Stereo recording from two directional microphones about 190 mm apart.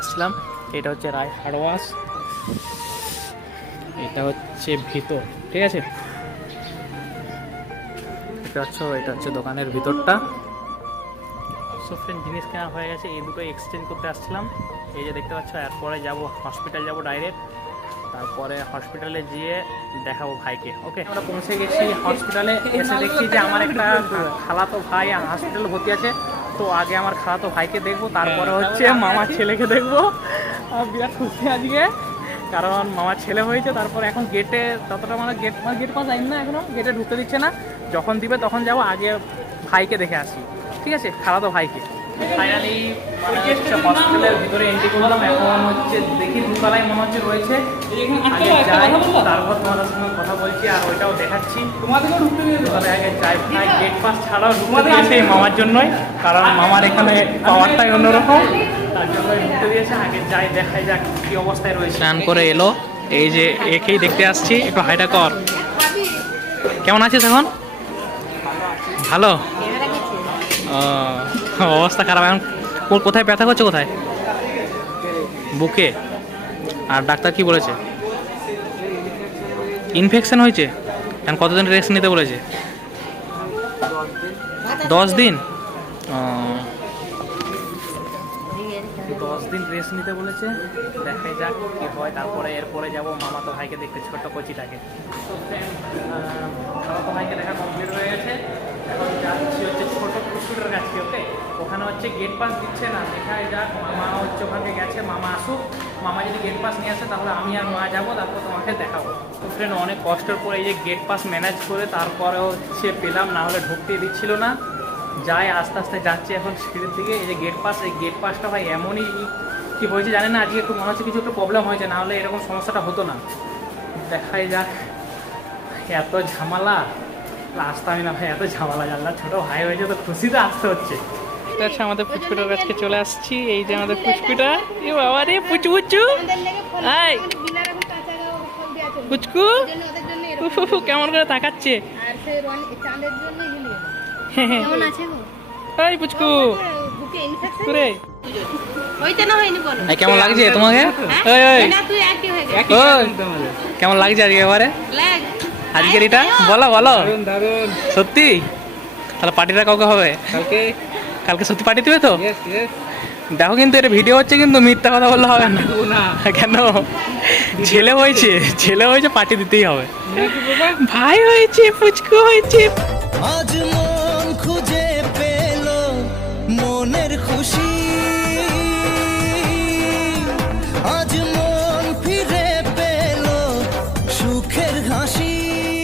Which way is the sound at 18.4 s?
15° left (ahead or behind).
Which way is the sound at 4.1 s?
30° left (ahead or behind).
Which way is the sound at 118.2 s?
10° left (ahead or behind).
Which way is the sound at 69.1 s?
5° left (ahead or behind).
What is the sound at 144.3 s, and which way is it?
Speech, 10° left (ahead or behind).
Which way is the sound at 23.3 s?
10° left (ahead or behind).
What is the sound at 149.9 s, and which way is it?
Speech, 20° left (ahead or behind).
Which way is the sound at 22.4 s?
15° left (ahead or behind).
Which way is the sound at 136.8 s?
5° left (ahead or behind).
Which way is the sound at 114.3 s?
10° left (ahead or behind).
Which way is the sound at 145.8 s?
10° left (ahead or behind).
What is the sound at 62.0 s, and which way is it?
A man's voice, 15° left (ahead or behind).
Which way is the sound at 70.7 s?
Centre (ahead or behind).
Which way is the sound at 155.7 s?
10° left (ahead or behind).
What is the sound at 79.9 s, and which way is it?
A man's voice, 10° left (ahead or behind).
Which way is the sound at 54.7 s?
10° left (ahead or behind).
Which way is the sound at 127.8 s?
10° left (ahead or behind).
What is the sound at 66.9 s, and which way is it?
Speech, 5° left (ahead or behind).